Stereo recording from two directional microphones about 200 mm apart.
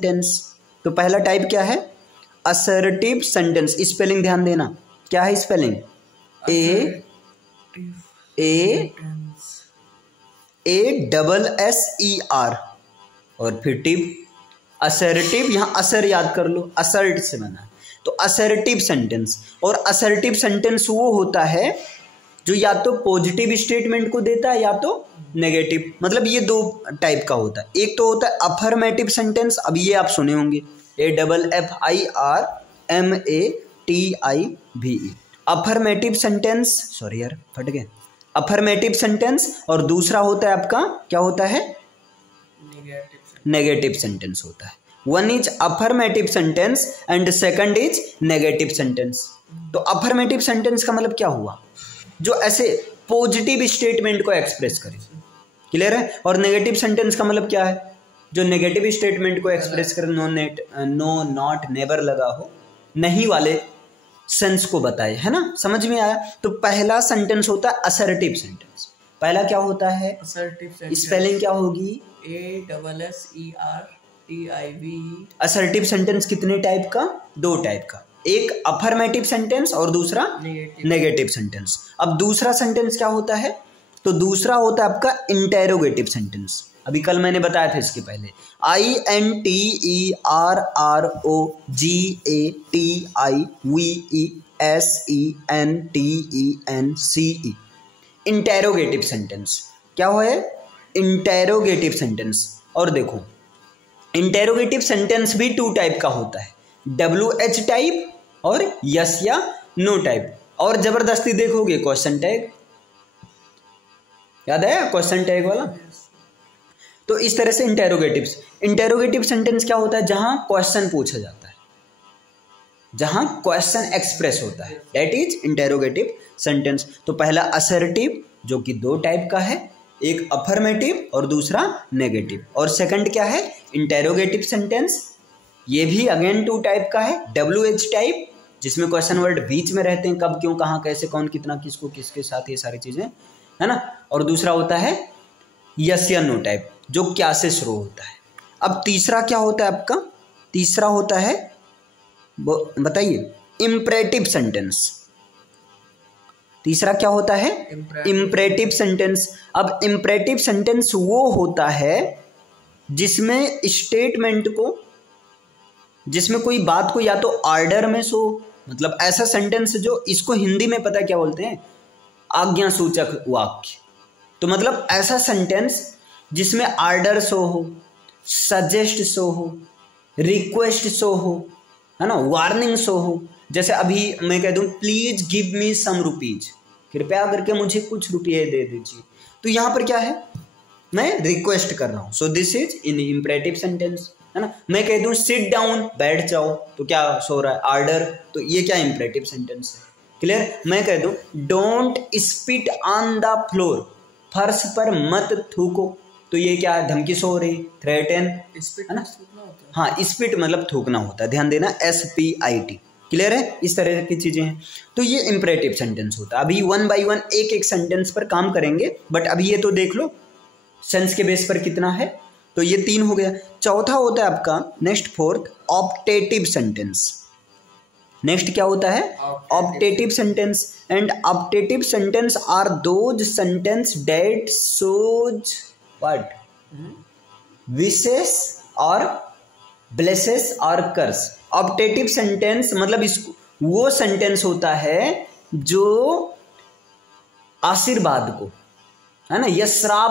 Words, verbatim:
Tense. तो पहला type क्या है, असर्टिव सेंटेंस। स्पेलिंग ध्यान देना, क्या है spelling, A A A double S E R और फिर टिव, असर्टिव, यहाँ असर याद कर लो, असर्ट से बना, तो असर्टिव सेंटेंस। और असर्टिव सेंटेंस वो होता है जो या तो पॉजिटिव स्टेटमेंट को देता है या तो नेगेटिव, मतलब ये दो टाइप का होता है। एक तो होता है अफर्मेटिव सेंटेंस, अब ये आप सुने होंगे, A double F I R M A T I V E, affirmative sentence, sorry यार फट गए, अफर्मेटिव सेंटेंस। और दूसरा होता है आपका क्या होता है, नेगेटिव सेंटेंस होता है। One is affirmative sentence and second is negative sentence. तो अफर्मेटिव सेंटेंस का मतलब क्या हुआ, जो ऐसे पॉजिटिव स्टेटमेंट को एक्सप्रेस करे, क्लियर है। और नेगेटिव सेंटेंस का मतलब क्या है, जो नेगेटिव स्टेटमेंट को एक्सप्रेस करे, no net no not never लगा हो, नहीं वाले सेंस को बताए, है ना, समझ में आया। तो पहला सेंटेंस होता है असर्टिव सेंटेंस। पहला क्या होता है, असर्टिव सेंटेंस, स्पेलिंग क्या होगी, A double S E R T I V E. Assertive sentence कितने टाइप का, दो टाइप का, एक अफर्मेटिव सेंटेंस और दूसरा नेगेटिव सेंटेंस। अब दूसरा सेंटेंस क्या होता है, तो दूसरा होता है आपका इंटेरोगेटिव सेंटेंस। अभी कल मैंने बताया था इसके पहले, I N T E R R O ji A T I V E S E N T E N C E, interrogative sentence. क्या हुआ है, इंटेरोगेटिव सेंटेंस। और देखो इंटेरोगेटिव सेंटेंस भी टू टाइप का होता है, डब्ल्यू एच टाइप और यस या नो टाइप। और जबरदस्ती देखोगे क्वेश्चन टैग, याद है क्वेश्चन टैग वाला, तो इस तरह से इंटेरोगेटिव इंटेरोगेटिव सेंटेंस क्या होता है, जहां क्वेश्चन पूछा जाता है, जहां क्वेश्चन एक्सप्रेस होता है, दैट इज इंटेरोगेटिव सेंटेंस। तो पहला असर्टिव जो कि दो टाइप का है, एक अफर्मेटिव और दूसरा नेगेटिव। और सेकंड क्या है, इंटेरोगेटिव सेंटेंस, ये भी अगेन टू टाइप का है, डब्ल्यू एच टाइप, जिसमें क्वेश्चन वर्ड बीच में रहते हैं, कब क्यों कहाँ कैसे कौन कितना किसको किसके साथ, ये सारी चीजें, है ना। और दूसरा होता है यस या नो टाइप, जो क्या से शुरू होता है। अब तीसरा क्या होता है आपका, तीसरा होता है बताइए, इम्परेटिव सेंटेंस। तीसरा क्या होता है, इम्परेटिव सेंटेंस। अब इम्परेटिव सेंटेंस वो होता है जिसमें स्टेटमेंट को, जिसमें कोई बात को या तो ऑर्डर में सो, मतलब ऐसा सेंटेंस जो, इसको हिंदी में पता क्या बोलते हैं, आज्ञा सूचक वाक्य। तो मतलब ऐसा सेंटेंस जिसमें ऑर्डर सो हो, सजेस्ट सो हो, रिक्वेस्ट सो हो, है ना, वार्निंग सो हो। जैसे अभी मैं कह दूं please give me some rupees, कृपया करके मुझे कुछ रुपये दे दीजिए, तो यहां पर क्या है, मैं रिक्वेस्ट कर रहा हूं, so this is in imperative sentence, है ना। मैं कह दूं सिट डाउन, बैठ जाओ, तो क्या सो रहा है, ऑर्डर, तो ये क्या इम्परेटिव सेंटेंस है, क्लियर। मैं कह दूं don't spit on the floor, फर्श पर मत थूको, तो ये क्या है, धमकी सो रही, थ्रेटन, है ना। हाँ, स्पिट मतलब थूकना होता है, ध्यान देना, S P I T, clear है। इस तरह की चीजें हैं, तो ये इंपरेटिव सेंटेंस होता है। अभी वन बाय वन एक एक सेंटेंस पर काम करेंगे, बट अभी ये तो देख लो सेंस के बेस पर कितना है। तो ये तीन हो गया। चौथा होता है आपका next fourth, optative sentence. Next क्या होता है, optative sentence. And optative sentence are those sentence that shows what, wishes और ब्लेसेस और कर्स। ऑप्टेटिव सेंटेंस मतलब इसको वो सेंटेंस होता है जो आशीर्वाद को, है ना, या श्राप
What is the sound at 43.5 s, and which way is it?
Speech, 5° right (ahead or behind).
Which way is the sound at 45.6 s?
5° right (ahead or behind).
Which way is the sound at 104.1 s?
Centre (ahead or behind).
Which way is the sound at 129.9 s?
10° left (ahead or behind).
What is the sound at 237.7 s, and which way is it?
Speech, 20° right (ahead or behind).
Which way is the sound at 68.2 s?
5° right (ahead or behind).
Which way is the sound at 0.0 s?
5° right (ahead or behind).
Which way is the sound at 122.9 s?
5° right (ahead or behind).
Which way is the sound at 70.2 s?
55° right (ahead or behind).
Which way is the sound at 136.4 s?
5° right (ahead or behind).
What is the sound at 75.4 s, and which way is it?
Speech, 10° right (ahead or behind).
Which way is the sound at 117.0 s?
10° right (ahead or behind).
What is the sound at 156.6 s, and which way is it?
Speech, 5° right (ahead or behind).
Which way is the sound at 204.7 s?
10° right (ahead or behind).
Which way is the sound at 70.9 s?
10° right (ahead or behind).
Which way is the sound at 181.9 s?
5° right (ahead or behind).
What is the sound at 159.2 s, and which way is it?
Speech, 5° right (ahead or behind).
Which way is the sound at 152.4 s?
5° right (ahead or behind).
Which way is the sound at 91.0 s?
15° right (ahead or behind).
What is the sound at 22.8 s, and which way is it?
Speech, 10° right (ahead or behind).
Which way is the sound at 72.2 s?
50° right (ahead or behind).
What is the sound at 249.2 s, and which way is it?
Speech, 10° right (ahead or behind).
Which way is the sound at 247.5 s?
5° right (ahead or behind).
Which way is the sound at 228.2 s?
5° right (ahead or behind).